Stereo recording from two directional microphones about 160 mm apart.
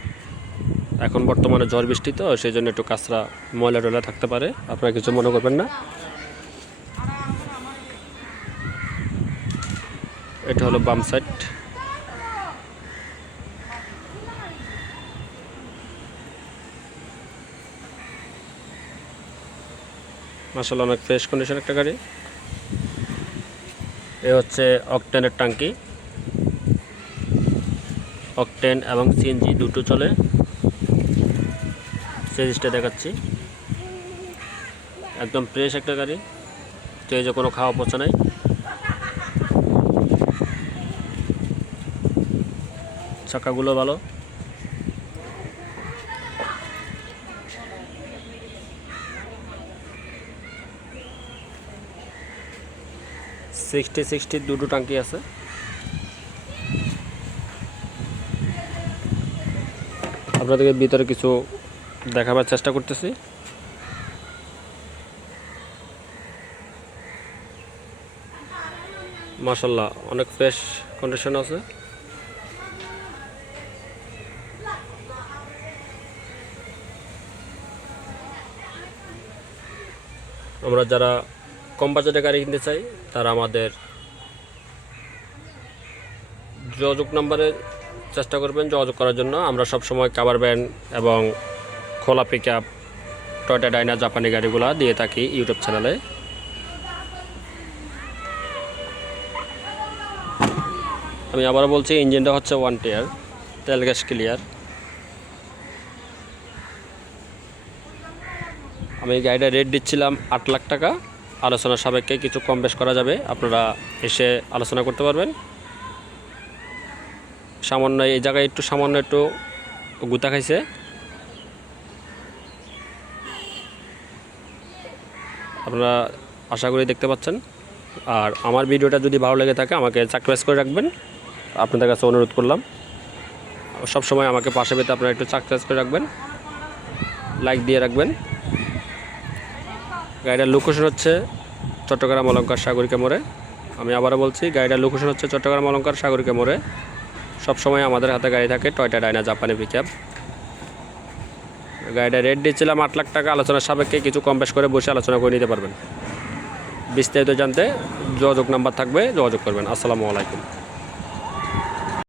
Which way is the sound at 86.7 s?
5° right (ahead or behind).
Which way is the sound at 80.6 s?
15° right (ahead or behind).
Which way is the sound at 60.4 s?
25° left (ahead or behind).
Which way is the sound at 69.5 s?
10° right (ahead or behind).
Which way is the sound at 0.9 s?
Centre (ahead or behind).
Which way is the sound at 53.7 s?
15° left (ahead or behind).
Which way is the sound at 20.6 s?
Centre (ahead or behind).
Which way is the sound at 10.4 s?
5° right (ahead or behind).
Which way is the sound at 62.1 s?
5° left (ahead or behind).